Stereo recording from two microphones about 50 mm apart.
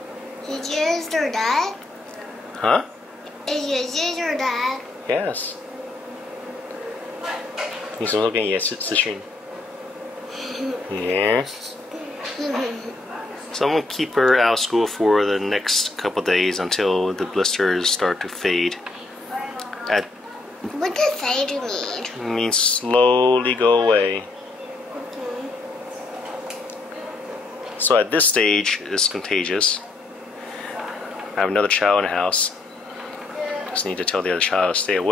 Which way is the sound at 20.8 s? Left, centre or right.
Centre.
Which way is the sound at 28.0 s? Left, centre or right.
Left.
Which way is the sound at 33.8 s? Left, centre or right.
Centre.